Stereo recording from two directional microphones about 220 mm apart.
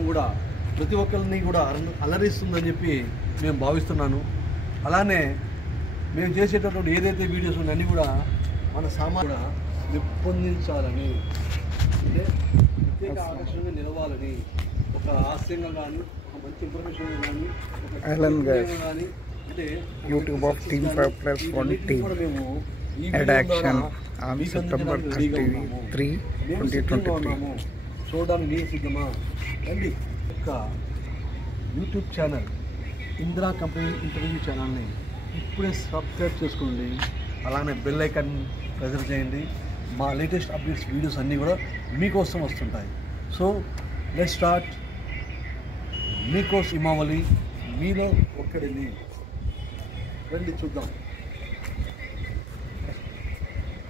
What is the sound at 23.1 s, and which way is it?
A man's voice, 5° left (ahead or behind).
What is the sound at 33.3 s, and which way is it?
Speech, 20° left (ahead or behind).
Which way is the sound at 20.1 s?
10° left (ahead or behind).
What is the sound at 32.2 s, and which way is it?
Speech, 5° left (ahead or behind).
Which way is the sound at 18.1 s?
10° left (ahead or behind).